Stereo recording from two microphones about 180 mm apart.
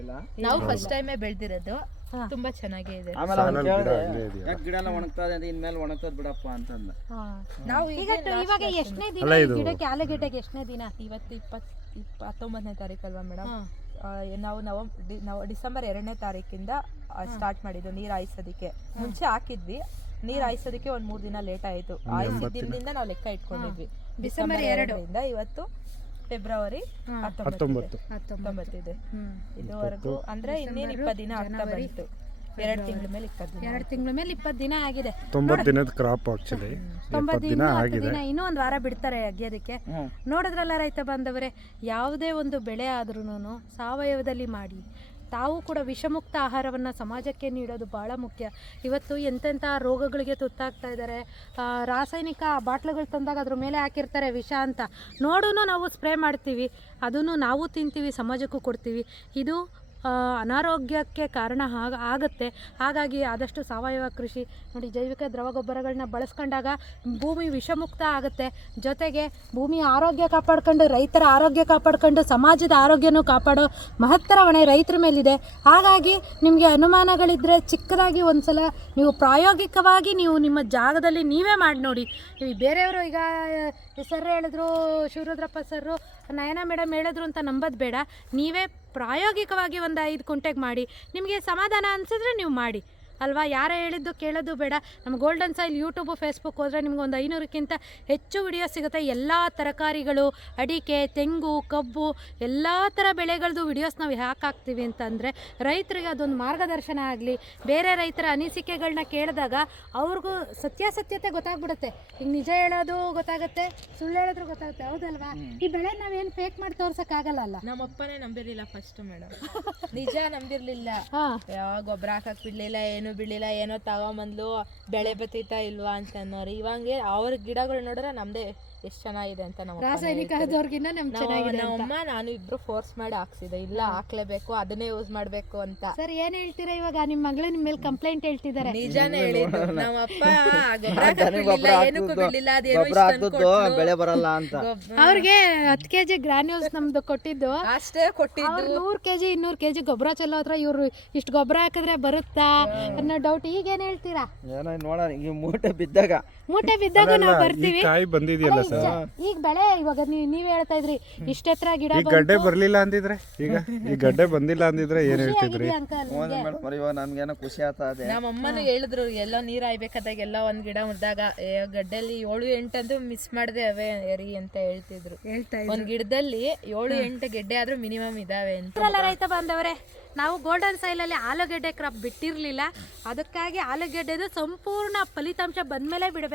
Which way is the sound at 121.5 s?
50° right (ahead or behind).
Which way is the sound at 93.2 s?
Centre (ahead or behind).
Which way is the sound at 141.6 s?
75° right (ahead or behind).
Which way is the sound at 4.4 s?
90° right.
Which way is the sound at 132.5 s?
20° right (ahead or behind).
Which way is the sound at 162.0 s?
20° right (ahead or behind).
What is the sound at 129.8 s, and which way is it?
A woman's voice, 50° left (ahead or behind).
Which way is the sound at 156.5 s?
40° left (ahead or behind).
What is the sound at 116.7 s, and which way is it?
Speech, 50° right (ahead or behind).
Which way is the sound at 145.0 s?
50° left (ahead or behind).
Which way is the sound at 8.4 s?
30° left (ahead or behind).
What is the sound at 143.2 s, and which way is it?
Speech, 5° right (ahead or behind).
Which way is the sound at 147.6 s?
60° right (ahead or behind).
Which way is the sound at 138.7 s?
65° right (ahead or behind).